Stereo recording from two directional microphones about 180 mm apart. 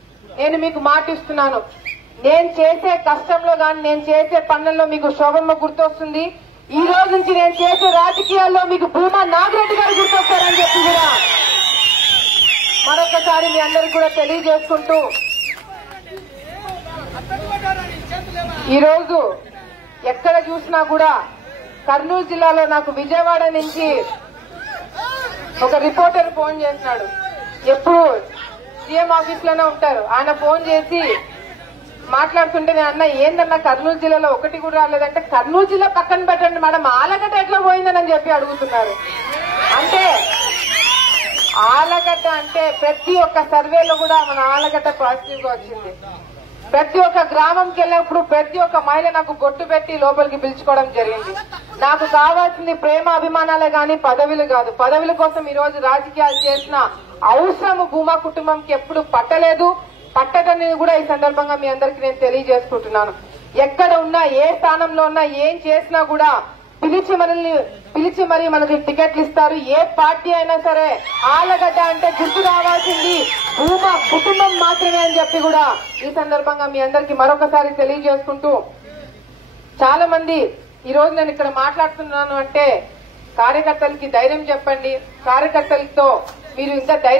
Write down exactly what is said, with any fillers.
నేను మీకు మాటిస్తున్నాను, నేను చేసే కష్టంలో గాని నేను చేసే పనుల్లో మీకు శోభమ్మ గుర్తొస్తుంది. ఈ రోజు నుంచి నేను చేసే రాజకీయాల్లో మీకు భూమా నాగిరెడ్డి గారు గుర్తొస్తారని చెప్పి కూడా మరొకసారి మీ అందరికీ కూడా తెలియజేసుకుంటూ, ఈరోజు ఎక్కడ చూసినా కూడా కర్నూలు జిల్లాలో నాకు విజయవాడ నుంచి ఒక రిపోర్టర్ ఫోన్ చేసినాడు. ఎప్పుడు సీఎం ఆఫీస్ లోనే ఉంటారు. ఆయన ఫోన్ చేసి మాట్లాడుతుంటే నేను అన్న ఏందన్నా కర్నూలు జిల్లాలో ఒకటి కూడా రాలేదంటే, కర్నూలు జిల్లా పక్కన పెట్టండి మేడం ఆలగడ్డ ఎట్లా పోయిందని చెప్పి అడుగుతున్నారు. అంటే ఆలగడ్డ అంటే ప్రతి ఒక్క సర్వేలో కూడా మన ఆలగడ్డ పాజిటివ్ గా వచ్చింది. ప్రతి ఒక్క గ్రామంకి వెళ్ళినప్పుడు ప్రతి ఒక్క మహిళ నాకు బొట్టు పెట్టి లోపలికి పిలుచుకోవడం జరిగింది. నాకు కావాల్సింది ప్రేమ అభిమానాలే గాని పదవులు కాదు. పదవుల కోసం ఈ రోజు రాజకీయాలు చేసిన అవసరం భూమా కుటుంబంకి ఎప్పుడు పట్టలేదు, పట్టదని కూడా ఈ సందర్భంగా మీ అందరికీ నేను తెలియజేసుకుంటున్నాను. ఎక్కడ ఉన్నా ఏ స్థానంలో ఉన్నా ఏం చేసినా కూడా పిలిచి మనల్ని పిలిచి మరి మనకి టికెట్లు ఇస్తారు. ఏ పార్టీ అయినా సరే ఆలగడ్డ అంటే గుర్తు రావాల్సింది భూమా కుటుంబం మాత్రమే అని చెప్పి కూడా ఈ సందర్భంగా మీ అందరికీ మరొకసారి తెలియజేసుకుంటూ, చాలా మంది ఈ రోజు నేను ఇక్కడ మాట్లాడుతున్నాను అంటే కార్యకర్తలకి ధైర్యం చెప్పండి, కార్యకర్తలతో మీరు ఇంకా ధైర్యం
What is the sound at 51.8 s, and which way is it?
A woman's voice, 5° left (ahead or behind).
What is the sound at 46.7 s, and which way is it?
A woman's voice, centre (ahead or behind).